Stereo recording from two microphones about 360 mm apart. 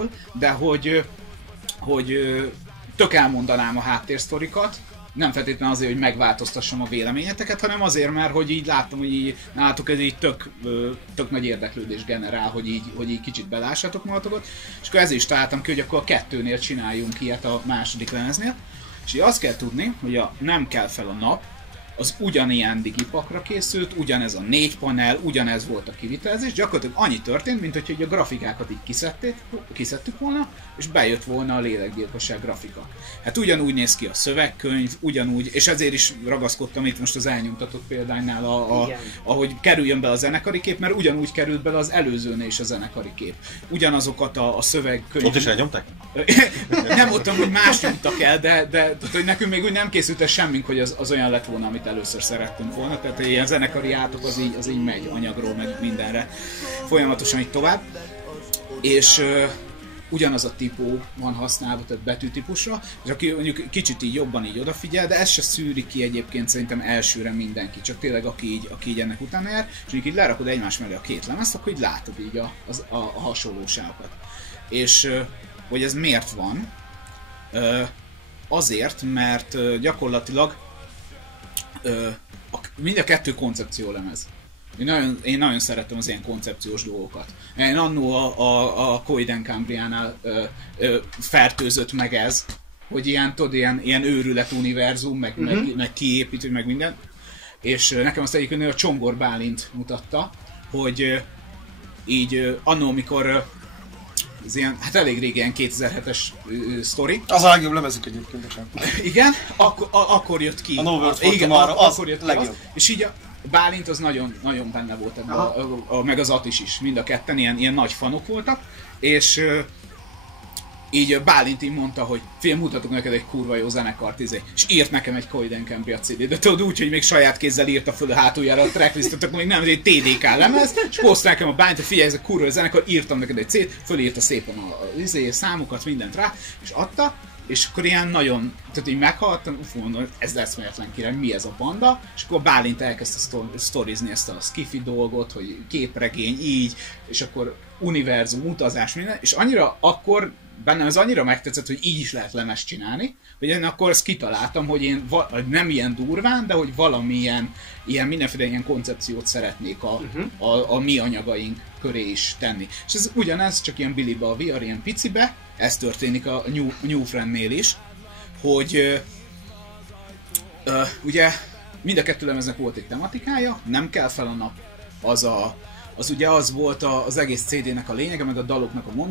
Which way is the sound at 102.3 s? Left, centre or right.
Right.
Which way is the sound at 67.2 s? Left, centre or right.
Right.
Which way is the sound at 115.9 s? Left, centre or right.
Right.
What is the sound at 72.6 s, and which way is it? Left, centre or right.
Speech, right.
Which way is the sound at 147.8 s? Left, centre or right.
Right.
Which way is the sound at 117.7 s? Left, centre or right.
Right.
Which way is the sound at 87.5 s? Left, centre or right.
Right.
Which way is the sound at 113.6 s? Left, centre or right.
Right.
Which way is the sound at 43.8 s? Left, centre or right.
Right.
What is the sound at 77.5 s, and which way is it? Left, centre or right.
Speech, right.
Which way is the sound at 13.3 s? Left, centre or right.
Right.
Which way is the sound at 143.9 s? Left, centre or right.
Right.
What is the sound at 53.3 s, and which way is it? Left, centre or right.
Speech, right.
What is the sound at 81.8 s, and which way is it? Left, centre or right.
Speech, right.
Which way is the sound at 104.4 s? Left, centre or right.
Right.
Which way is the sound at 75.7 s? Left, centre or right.
Right.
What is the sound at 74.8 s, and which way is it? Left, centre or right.
Speech, right.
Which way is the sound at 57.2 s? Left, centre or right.
Right.